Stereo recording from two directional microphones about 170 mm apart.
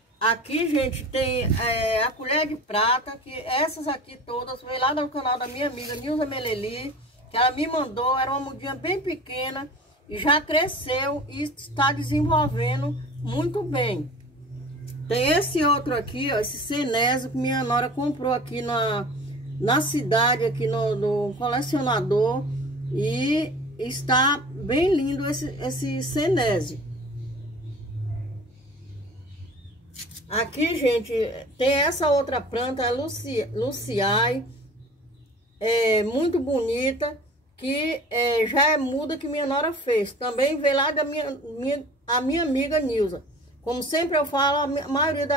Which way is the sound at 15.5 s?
30° left (ahead or behind).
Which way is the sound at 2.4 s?
35° left (ahead or behind).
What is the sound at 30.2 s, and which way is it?
A woman's voice, 35° left (ahead or behind).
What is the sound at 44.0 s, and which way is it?
A woman's voice, 25° left (ahead or behind).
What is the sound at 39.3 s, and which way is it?
A woman's voice, 25° left (ahead or behind).